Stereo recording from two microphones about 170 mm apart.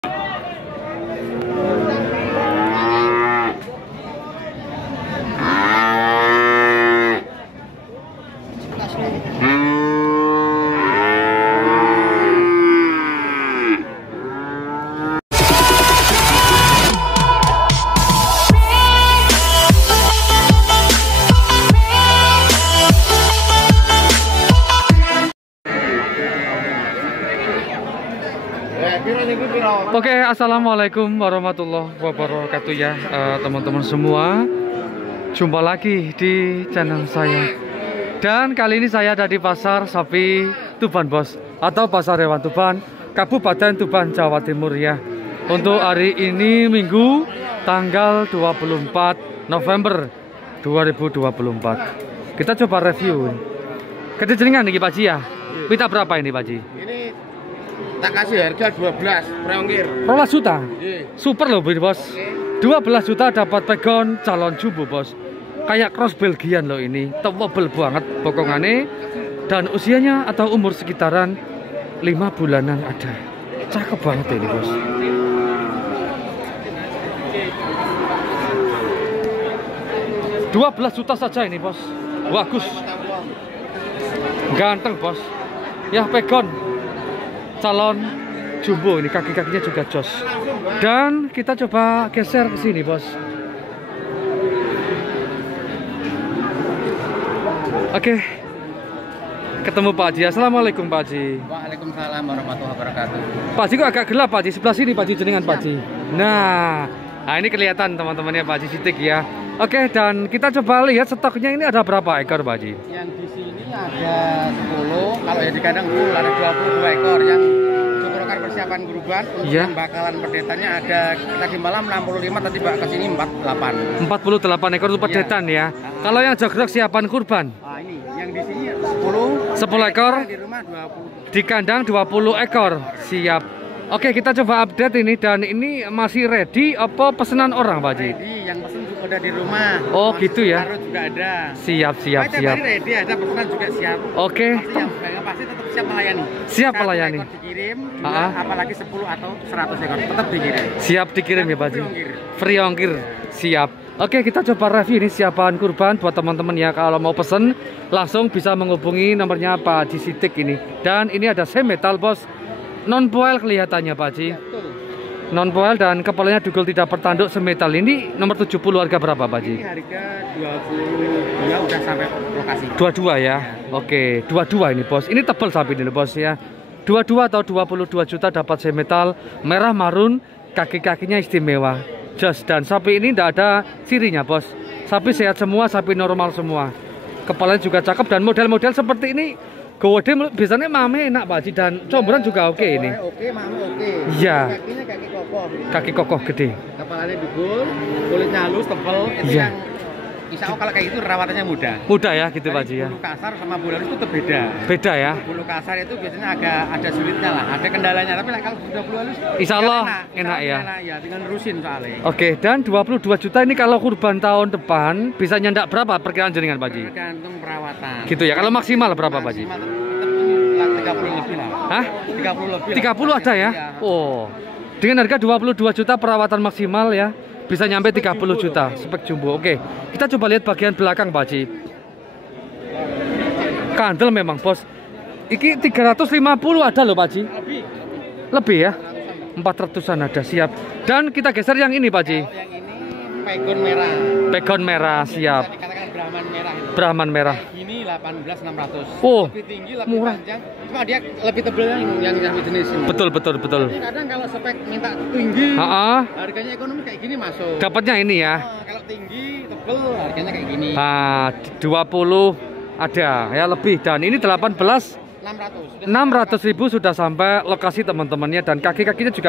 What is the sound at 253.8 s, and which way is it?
Speech, 30° right (ahead or behind).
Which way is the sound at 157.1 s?
Centre (ahead or behind).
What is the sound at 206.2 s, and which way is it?
Speech, 15° right (ahead or behind).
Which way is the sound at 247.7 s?
90° right.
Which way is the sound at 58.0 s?
20° right (ahead or behind).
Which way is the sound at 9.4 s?
30° left (ahead or behind).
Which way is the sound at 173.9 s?
10° right (ahead or behind).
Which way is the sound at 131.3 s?
5° left (ahead or behind).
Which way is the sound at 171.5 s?
15° right (ahead or behind).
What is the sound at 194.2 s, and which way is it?
A man's voice, 5° right (ahead or behind).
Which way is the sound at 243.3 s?
90° right.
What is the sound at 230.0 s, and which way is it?
A man's voice, 10° left (ahead or behind).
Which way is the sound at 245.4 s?
90° right.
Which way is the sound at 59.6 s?
40° right (ahead or behind).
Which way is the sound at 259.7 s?
80° right.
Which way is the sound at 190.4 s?
5° left (ahead or behind).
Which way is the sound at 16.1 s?
Centre (ahead or behind).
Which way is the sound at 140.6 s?
10° right (ahead or behind).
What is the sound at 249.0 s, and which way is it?
Speech, 10° right (ahead or behind).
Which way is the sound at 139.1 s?
20° right (ahead or behind).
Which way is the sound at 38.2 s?
5° right (ahead or behind).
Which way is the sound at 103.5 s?
10° right (ahead or behind).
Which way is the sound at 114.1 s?
20° right (ahead or behind).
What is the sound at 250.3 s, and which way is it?
Speech, 90° right.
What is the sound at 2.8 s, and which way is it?
Livestock, 15° right (ahead or behind).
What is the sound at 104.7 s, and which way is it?
Speech, 30° right (ahead or behind).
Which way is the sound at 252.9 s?
10° left (ahead or behind).